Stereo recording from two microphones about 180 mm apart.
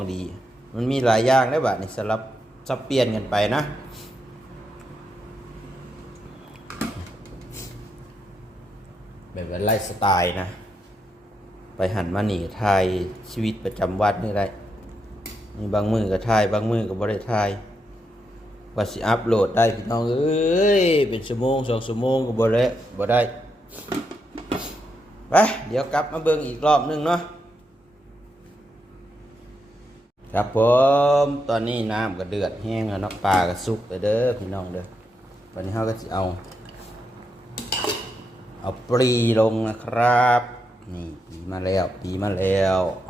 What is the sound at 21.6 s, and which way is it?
A man's voice, 30° left (ahead or behind).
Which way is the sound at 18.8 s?
Centre (ahead or behind).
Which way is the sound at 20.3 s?
45° left (ahead or behind).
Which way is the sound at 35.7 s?
20° left (ahead or behind).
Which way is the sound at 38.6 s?
20° left (ahead or behind).